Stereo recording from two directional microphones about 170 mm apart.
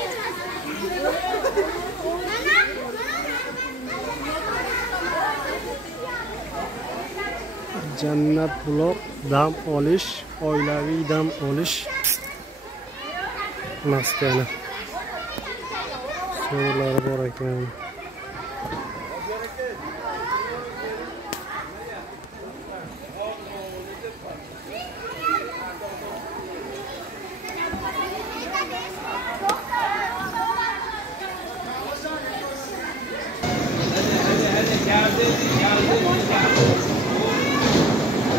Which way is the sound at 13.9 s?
20° right (ahead or behind).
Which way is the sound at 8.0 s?
Centre (ahead or behind).